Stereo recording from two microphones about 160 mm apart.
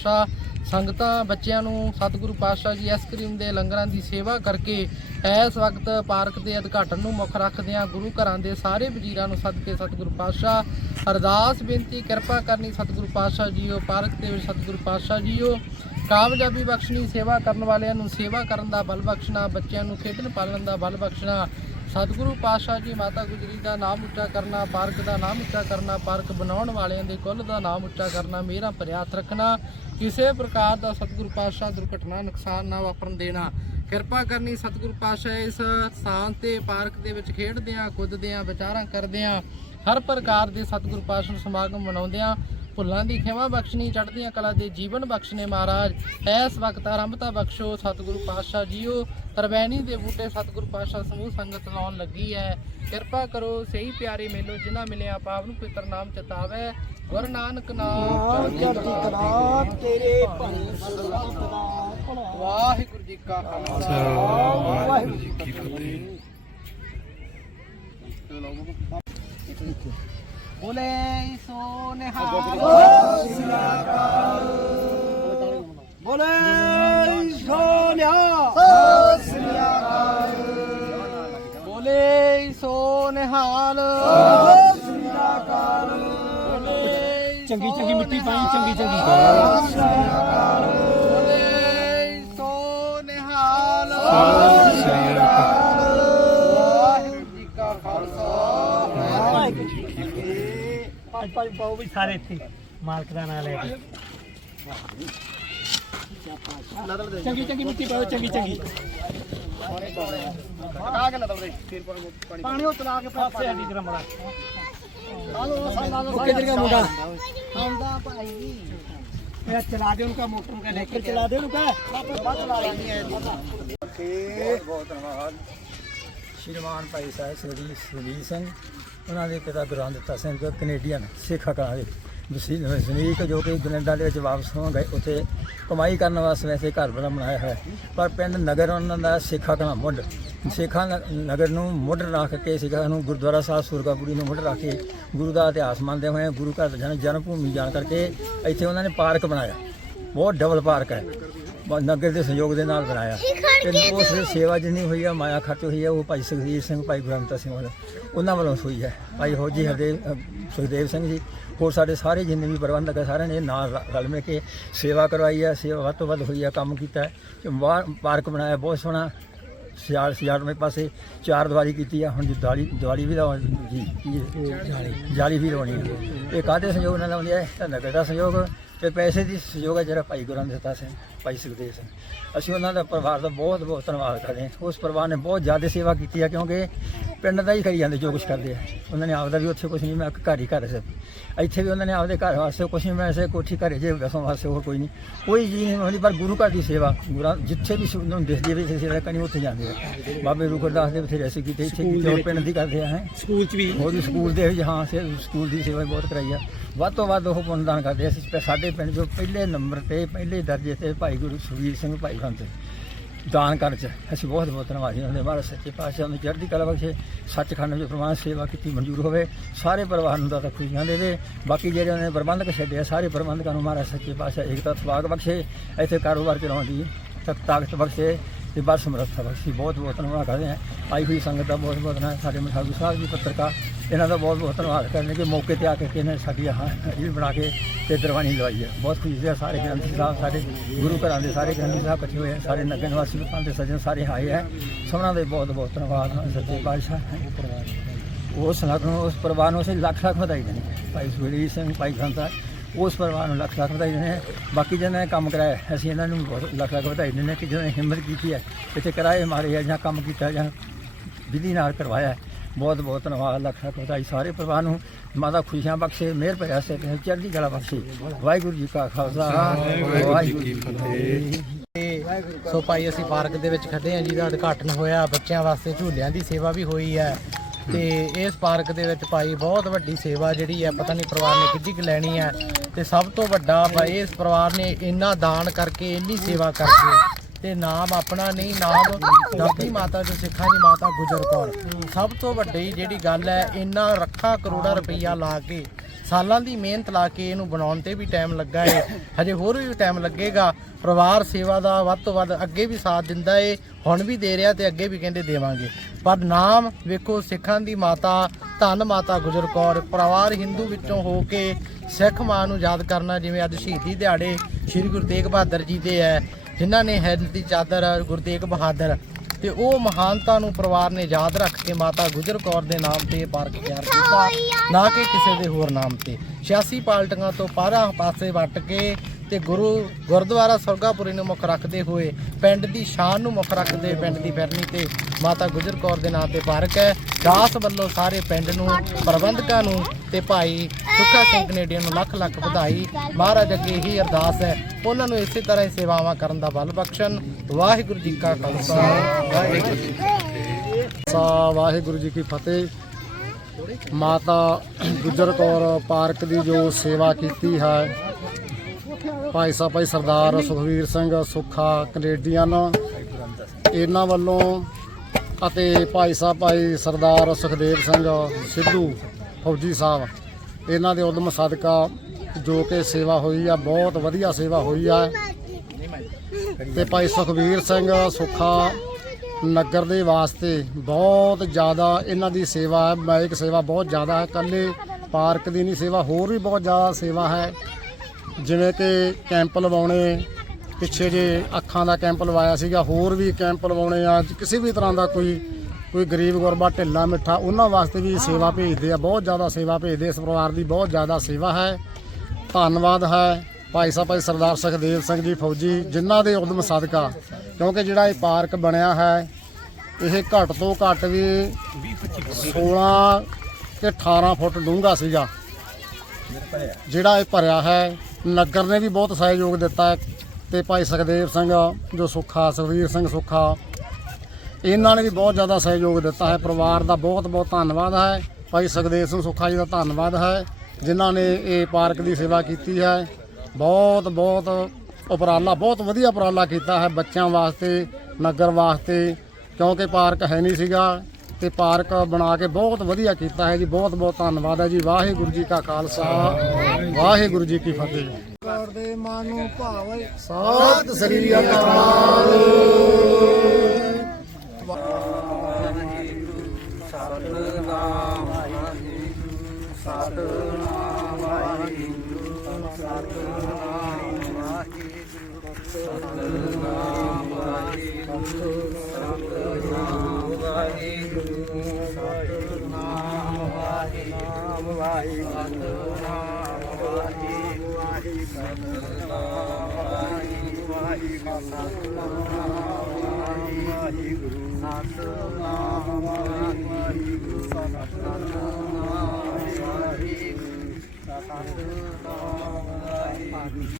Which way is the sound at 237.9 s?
10° left (ahead or behind).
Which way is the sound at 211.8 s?
5° right (ahead or behind).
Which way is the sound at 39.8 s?
40° right (ahead or behind).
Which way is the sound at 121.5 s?
45° right (ahead or behind).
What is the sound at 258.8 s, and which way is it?
Speech, 10° right (ahead or behind).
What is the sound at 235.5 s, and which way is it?
Speech, 10° right (ahead or behind).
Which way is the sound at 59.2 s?
50° right (ahead or behind).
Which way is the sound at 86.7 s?
30° right (ahead or behind).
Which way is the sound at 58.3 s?
30° right (ahead or behind).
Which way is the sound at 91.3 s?
25° right (ahead or behind).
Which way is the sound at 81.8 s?
30° right (ahead or behind).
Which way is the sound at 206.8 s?
5° right (ahead or behind).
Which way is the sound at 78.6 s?
25° left (ahead or behind).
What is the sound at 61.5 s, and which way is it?
Speech, 55° right (ahead or behind).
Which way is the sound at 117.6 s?
35° right (ahead or behind).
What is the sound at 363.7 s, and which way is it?
Speech, 5° right (ahead or behind).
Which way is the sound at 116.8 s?
40° right (ahead or behind).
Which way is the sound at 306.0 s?
10° right (ahead or behind).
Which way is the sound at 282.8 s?
5° right (ahead or behind).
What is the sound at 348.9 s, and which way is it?
Speech, 5° right (ahead or behind).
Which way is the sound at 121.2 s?
30° right (ahead or behind).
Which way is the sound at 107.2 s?
35° right (ahead or behind).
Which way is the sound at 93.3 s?
25° right (ahead or behind).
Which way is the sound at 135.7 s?
10° right (ahead or behind).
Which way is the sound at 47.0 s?
30° right (ahead or behind).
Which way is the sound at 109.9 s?
Centre (ahead or behind).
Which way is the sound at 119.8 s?
70° right (ahead or behind).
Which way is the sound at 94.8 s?
5° right (ahead or behind).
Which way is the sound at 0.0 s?
30° right (ahead or behind).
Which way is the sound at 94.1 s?
5° right (ahead or behind).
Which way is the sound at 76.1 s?
65° right (ahead or behind).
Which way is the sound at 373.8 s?
10° right (ahead or behind).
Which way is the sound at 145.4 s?
5° right (ahead or behind).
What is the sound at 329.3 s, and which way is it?
Speech, 10° right (ahead or behind).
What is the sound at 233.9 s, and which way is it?
Speech, 10° right (ahead or behind).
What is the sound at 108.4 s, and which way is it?
Speech, 30° right (ahead or behind).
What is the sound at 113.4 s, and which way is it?
Speech, 20° right (ahead or behind).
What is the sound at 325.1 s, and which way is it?
Speech, 30° right (ahead or behind).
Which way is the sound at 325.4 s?
5° right (ahead or behind).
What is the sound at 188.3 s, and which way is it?
Speech, 10° right (ahead or behind).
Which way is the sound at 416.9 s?
Centre (ahead or behind).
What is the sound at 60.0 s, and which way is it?
Speech, 35° right (ahead or behind).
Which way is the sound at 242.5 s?
10° right (ahead or behind).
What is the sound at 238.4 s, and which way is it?
Speech, 10° right (ahead or behind).